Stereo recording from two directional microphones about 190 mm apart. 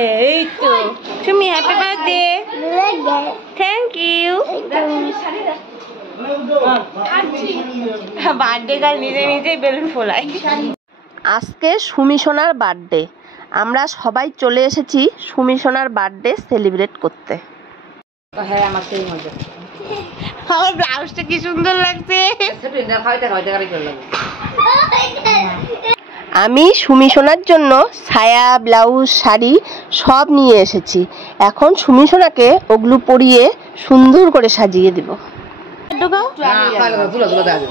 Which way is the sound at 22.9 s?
20° right (ahead or behind).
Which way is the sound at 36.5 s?
45° right (ahead or behind).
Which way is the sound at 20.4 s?
20° left (ahead or behind).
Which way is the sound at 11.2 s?
20° right (ahead or behind).